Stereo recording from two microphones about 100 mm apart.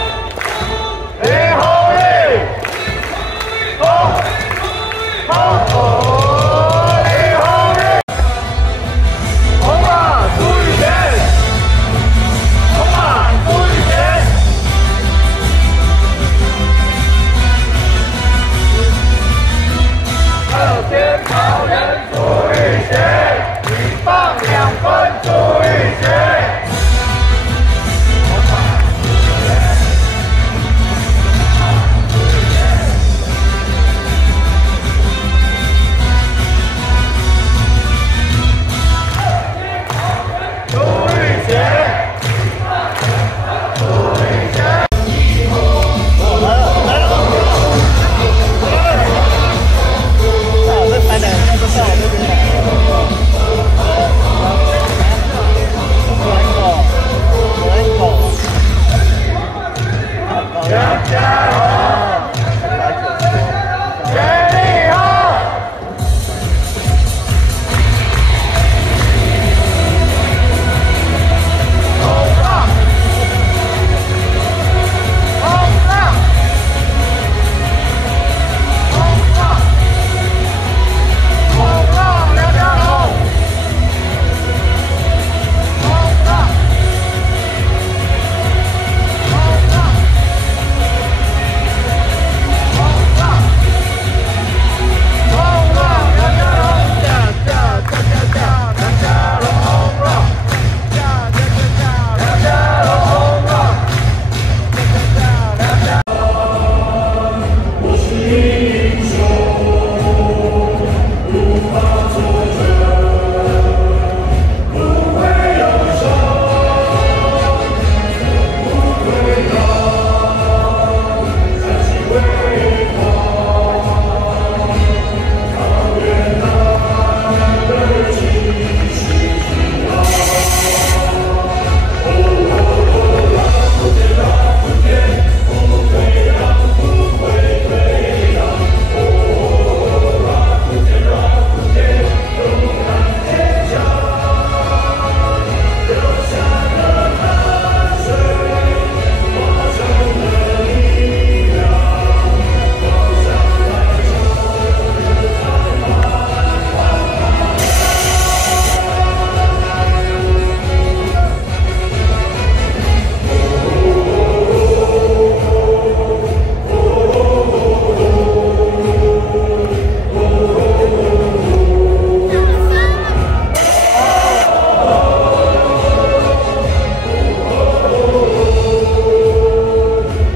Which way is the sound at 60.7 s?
25° left (ahead or behind).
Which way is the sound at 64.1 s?
15° left (ahead or behind).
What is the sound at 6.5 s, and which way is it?
Crowd, 5° left (ahead or behind).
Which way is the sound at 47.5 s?
35° left (ahead or behind).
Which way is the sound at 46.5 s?
15° left (ahead or behind).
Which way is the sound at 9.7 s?
5° left (ahead or behind).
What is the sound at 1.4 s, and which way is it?
Music, 5° left (ahead or behind).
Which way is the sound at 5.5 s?
10° left (ahead or behind).